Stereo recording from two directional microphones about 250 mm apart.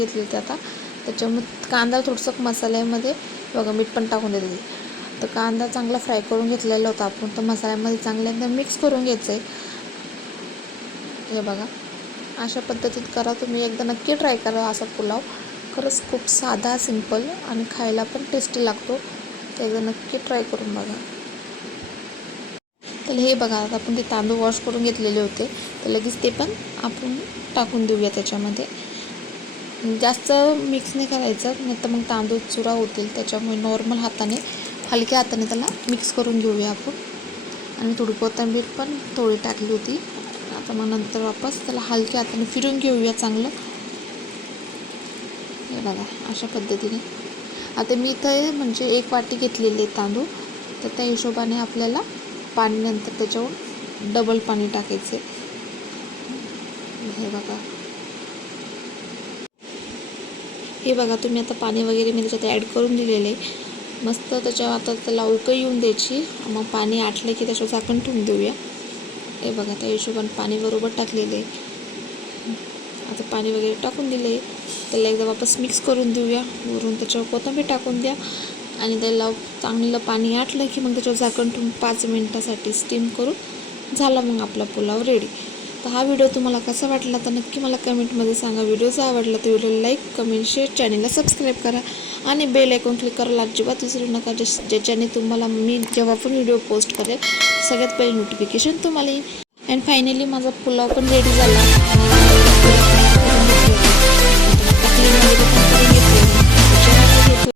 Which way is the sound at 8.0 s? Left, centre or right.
Centre.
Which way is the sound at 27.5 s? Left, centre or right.
Left.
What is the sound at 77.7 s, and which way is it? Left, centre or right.
A woman's voice, left.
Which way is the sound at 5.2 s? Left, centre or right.
Centre.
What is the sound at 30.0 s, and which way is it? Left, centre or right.
Speech, left.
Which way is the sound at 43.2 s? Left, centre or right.
Left.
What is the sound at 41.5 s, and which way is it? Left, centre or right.
Speech, centre.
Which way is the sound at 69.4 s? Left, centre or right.
Left.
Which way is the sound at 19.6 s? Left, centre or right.
Centre.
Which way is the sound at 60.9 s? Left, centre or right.
Left.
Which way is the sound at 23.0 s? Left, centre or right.
Centre.